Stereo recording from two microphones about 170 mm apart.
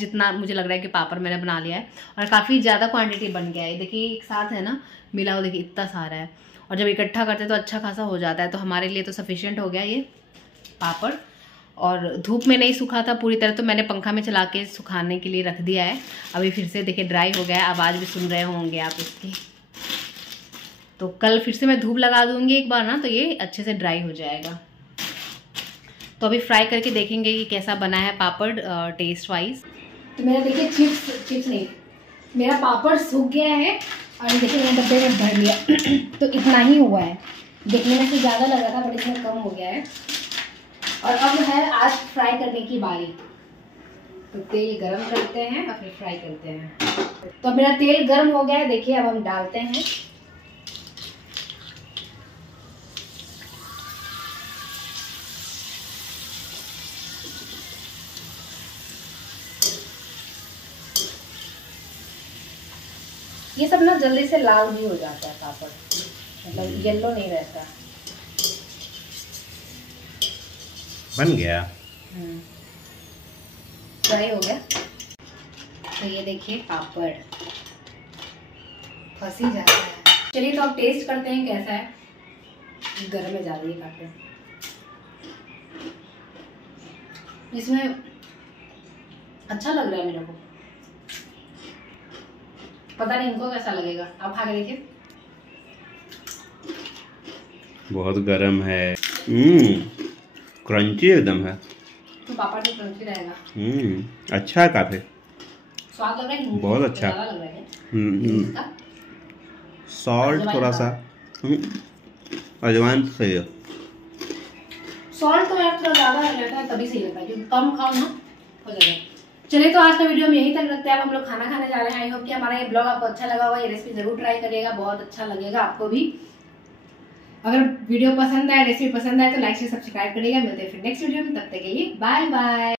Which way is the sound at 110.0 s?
15° right (ahead or behind).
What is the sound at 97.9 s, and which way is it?
Speech, 10° right (ahead or behind).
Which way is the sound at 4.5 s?
20° left (ahead or behind).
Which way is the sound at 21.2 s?
10° left (ahead or behind).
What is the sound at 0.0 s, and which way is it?
A woman's voice, 10° left (ahead or behind).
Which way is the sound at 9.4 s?
15° left (ahead or behind).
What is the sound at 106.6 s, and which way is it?
Speech, 15° right (ahead or behind).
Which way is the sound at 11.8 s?
15° left (ahead or behind).